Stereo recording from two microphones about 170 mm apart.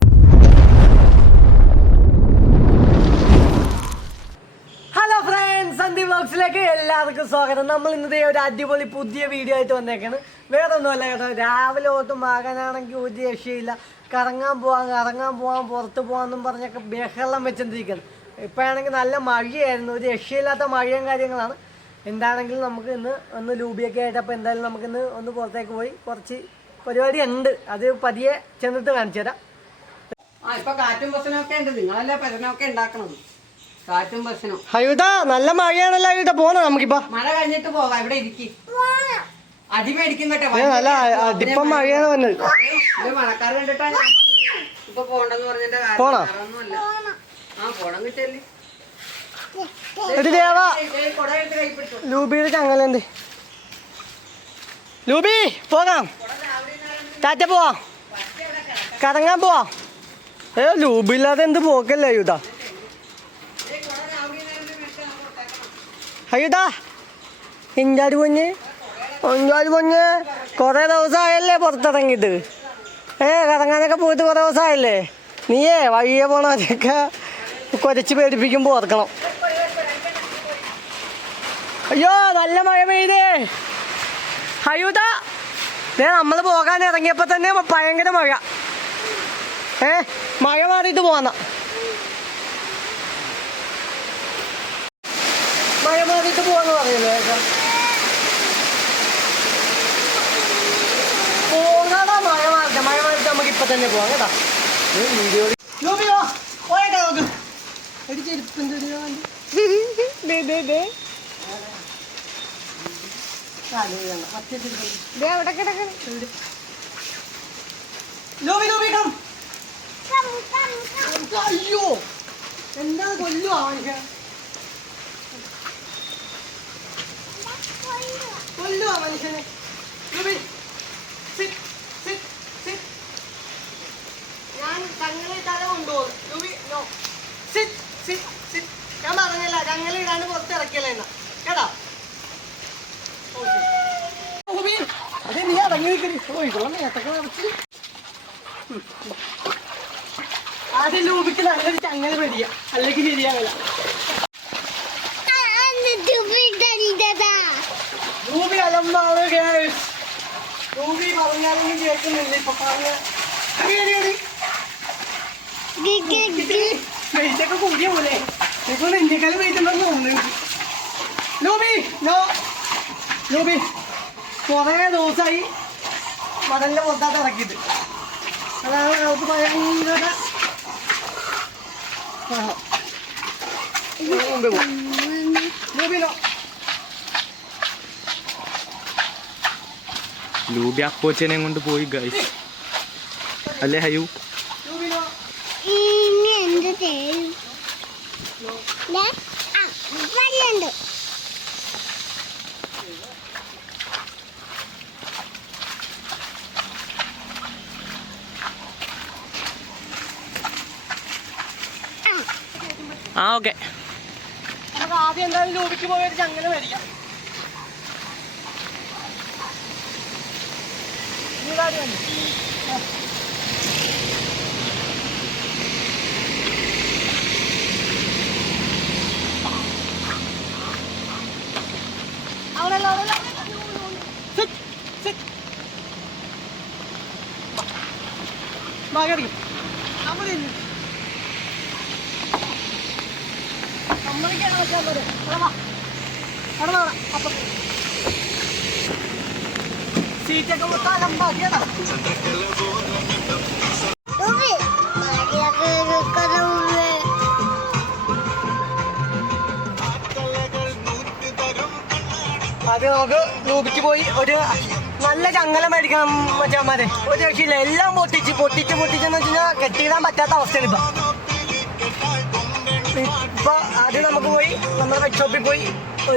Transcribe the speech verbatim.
എല്ലാവർക്കും സ്വാഗതം. നമ്മൾ ഇന്നത്തെ ഒരു അടിപൊളി പുതിയ വീഡിയോ ആയിട്ട് വന്നേക്കാണ്. വേറെ ഒന്നുമല്ല കേട്ടോ, രാവിലെ തൊട്ട് മകനാണെങ്കിൽ ഒരു രക്ഷയില്ല. കറങ്ങാൻ പോവാൻ കറങ്ങാൻ പോവാൻ പുറത്ത് പോകാമെന്നും പറഞ്ഞൊക്കെ ബഹളം വെച്ചോണ്ടിരിക്കണം. ഇപ്പോഴാണെങ്കിൽ നല്ല മഴയായിരുന്നു, ഒരു രക്ഷയില്ലാത്ത മഴയും കാര്യങ്ങളാണ്. എന്താണെങ്കിലും നമുക്ക് ഇന്ന് ഒന്ന് ലൂബിയൊക്കെ ആയിട്ട് അപ്പോൾ എന്തായാലും നമുക്കിന്ന് ഒന്ന് പുറത്തേക്ക് പോയി കുറച്ച് പരിപാടി ഉണ്ട്. അത് പതിയെ ചെന്നിട്ട് കാണിച്ചു തരാം. ആ ഇപ്പൊ കാറ്റും ബസ്സിനൊക്കെ ഉണ്ട്, നിങ്ങളല്ലേ പരനൊക്കെ ഉണ്ടാക്കണത്. കാറ്റും ബസ്സിനും അയ്യൂട്ടാ നല്ല മഴയാണല്ലോ. അയ്യൂട്ടാ പോണോ നമുക്കിപ്പോ? മഴ കഴിഞ്ഞിട്ട് പോകാം. ഇവിടെ ഇരിക്കും അടി മേടിക്കും കേട്ടോ. നല്ല അടിപ്പം മഴയാണ് വന്നത്. മഴക്കാർ കണ്ടിട്ടാ ഞാൻ ഇപ്പൊ പോണ്ടെന്ന് പറഞ്ഞിട്ട് പോണോ? ആ പോണം കിട്ടല്ലേ. ലൂബിയുടെ ചങ്ങലുണ്ട്. ലൂബി പോകാം, ടാറ്റ പോവാം, കറങ്ങാൻ പോവാം. ഏ ലൂബി ഇല്ലാതെ എന്ത് പോക്കല്ലേ അയ്യൂട്ടാ. അയ്യൂട്ടാ ഇഞ്ചാടി പൊഞ്ഞ് ഒഞ്ചാടി പൊഞ്ഞ് കുറേ ദിവസമായല്ലേ പുറത്തിറങ്ങിയിട്ട്. ഏ കറങ്ങാനൊക്കെ പോയിട്ട് കുറേ ദിവസമായല്ലേ. നീയേ വഴിയെ പോണതൊക്കെ കുരച്ച് പേടിപ്പിക്കുമ്പോൾ ഓർക്കണം. അയ്യോ നല്ല മഴ പെയ്തേ അയ്യൂട്ടാ. ഏ നമ്മൾ പോകാൻ ഇറങ്ങിയപ്പോൾ തന്നെ ഭയങ്കര മഴ. ഏ മഴ മാറിയിട്ട് പോന്ന മഴ മാറിയിട്ട് പോവാന്ന് പറയല്ലോ. പോകാതാ മഴ മാറിട്ട് മഴ മാറിട്ട് നമുക്ക് ഇപ്പൊ തന്നെ പോവാം കേട്ടാ. വീഡിയോ പോയേക്കാ നോക്ക്. ഒരു ചെരുപ്പിന്റെ അയ്യോ എന്താ കൊല്ലുവാ കൊല്ലുവാ മനുഷ്യനെ. ഞാൻ ചങ്ങലിട്ടാതെ കൊണ്ടുപോകും. ഞാൻ പറഞ്ഞല്ല ചങ്ങലിടാണ്ട് പുറത്ത് ഇറക്കിയല്ലേ എന്നാ കേട്ടാ. അതെ നീ അടങ്ങി ആദ്യം ലൂബിക്ക് നല്ലൊരു ചങ്ങല മേടിക്കുക, അല്ലെങ്കിൽ ശരിയാവില്ല. ലൂബി അലമ്പാണ് ഗൈസ്. ലൂബി പറഞ്ഞാലൊന്നും കേൾക്കുന്നില്ല. ഇപ്പൊ പറഞ്ഞ വെയിറ്റൊക്കെ കൂടിയ പോലെ ഇപ്പോൾ ഇന്ത്യക്കാരും വെയിറ്റ് ഉണ്ടെന്ന് തോന്നുന്നു. ലൂബി നോ ലൂബി കുറേ ദിവസമായി മടലിൻ്റെ പുറത്താട്ട് ഇറക്കിയിട്ട്. അതാണ് നമുക്ക് ഭയങ്കര മുമ്പേ പോകും. ലൂബിനോ ലൂബി അപ്പോച്ചനെ കൊണ്ട് പോയി ഗൈസ്. അല്ലേ ഹയു? ആ ഓക്കെ നമുക്ക് ആദ്യം എന്തായാലും ലൂബിക്ക് പോയിട്ട് ചങ്ങല മേടിക്കാം. സീറ്റൊക്കെ മൊത്തം അത് നമുക്ക് ലൂബിക്ക് പോയി ഒരു നല്ല ചങ്ങല മേടിക്കണം മച്ചാമാരെ. ഒരു രക്ഷയില്ല, എല്ലാം പൊട്ടിച്ച് പൊട്ടിച്ച് പൊട്ടിച്ചെന്ന് വെച്ച് കഴിഞ്ഞാൽ കെട്ടിയിടാൻ പറ്റാത്ത അവസ്ഥയാണ് ഇപ്പം. ഇപ്പം അത് നമുക്ക് പോയി നമ്മുടെ പെറ്റ് ഷോപ്പിൽ പോയി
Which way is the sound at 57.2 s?
5° left (ahead or behind).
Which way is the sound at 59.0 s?
5° left (ahead or behind).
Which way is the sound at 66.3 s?
Centre (ahead or behind).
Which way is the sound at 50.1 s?
5° left (ahead or behind).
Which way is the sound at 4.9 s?
10° left (ahead or behind).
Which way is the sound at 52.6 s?
20° left (ahead or behind).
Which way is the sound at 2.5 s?
Centre (ahead or behind).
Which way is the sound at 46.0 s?
5° left (ahead or behind).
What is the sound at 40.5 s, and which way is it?
Speech, centre (ahead or behind).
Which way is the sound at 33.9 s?
Centre (ahead or behind).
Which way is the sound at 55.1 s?
5° left (ahead or behind).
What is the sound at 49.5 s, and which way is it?
A child's voice, 45° left (ahead or behind).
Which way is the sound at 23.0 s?
10° left (ahead or behind).